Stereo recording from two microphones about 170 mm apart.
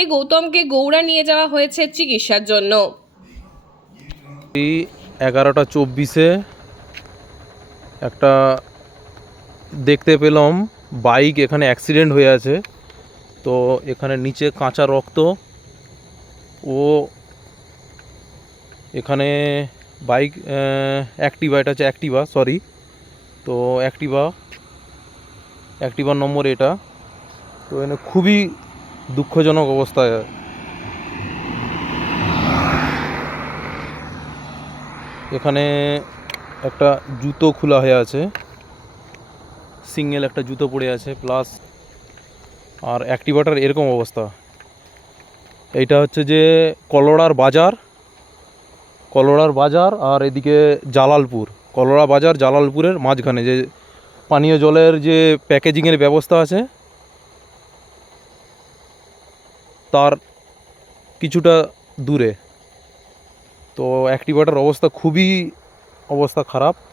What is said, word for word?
গৌতমকে গৌড়া নিয়ে যাওয়া হয়েছে চিকিৎসার জন্য। এগারোটা চব্বিশে একটা দেখতে পেলাম বাইক এখানে অ্যাক্সিডেন্ট হয়ে আছে, তো এখানে নিচে কাঁচা রক্ত, ও এখানে বাইক অ্যাক্টিভা, এটা হচ্ছে অ্যাক্টিভা, সরি তো অ্যাক্টিভা অ্যাক্টিভার নম্বর এটা। তো এখানে খুবই দুঃখজনক অবস্থায়। এখানে একটা জুতো খোলা হয়ে আছে, সিঙ্গেল একটা জুতো পড়ে আছে প্লাস, আর অ্যাক্টিভাটার এরকম অবস্থা। এইটা হচ্ছে যে কলোড়ার বাজার, কলোড়ার বাজার আর এদিকে জালালপুর, কলোড়া বাজার জালালপুরের মাঝখানে যে পানীয় জলের যে প্যাকেজিংয়ের ব্যবস্থা আছে তার কিছুটা দূরে। তো অ্যাক্টিভাটার অবস্থা খুবই অবস্থা খারাপ।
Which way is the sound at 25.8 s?
5° left (ahead or behind).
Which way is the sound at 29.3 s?
10° left (ahead or behind).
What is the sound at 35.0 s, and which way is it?
Speech, centre (ahead or behind).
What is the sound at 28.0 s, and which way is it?
Speech, 10° left (ahead or behind).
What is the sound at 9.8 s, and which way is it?
Speech, centre (ahead or behind).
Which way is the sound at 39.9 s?
5° left (ahead or behind).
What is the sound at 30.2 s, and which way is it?
Vehicle, 45° left (ahead or behind).